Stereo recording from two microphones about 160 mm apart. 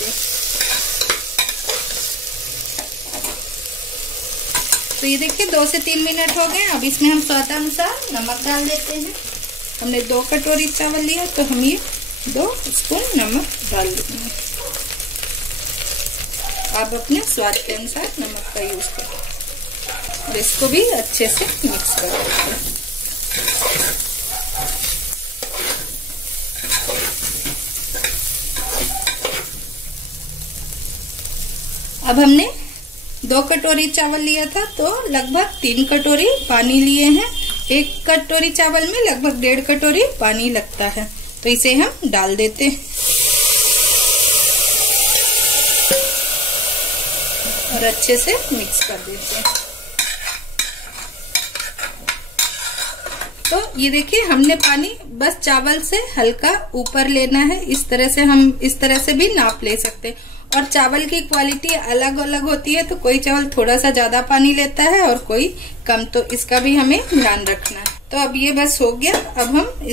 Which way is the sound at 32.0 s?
60° left (ahead or behind).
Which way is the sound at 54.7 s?
70° left (ahead or behind).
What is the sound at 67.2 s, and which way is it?
Dishes, 60° left (ahead or behind).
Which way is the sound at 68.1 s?
65° left (ahead or behind).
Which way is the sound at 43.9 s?
35° left (ahead or behind).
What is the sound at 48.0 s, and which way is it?
A woman's voice, 75° left (ahead or behind).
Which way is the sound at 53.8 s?
80° left.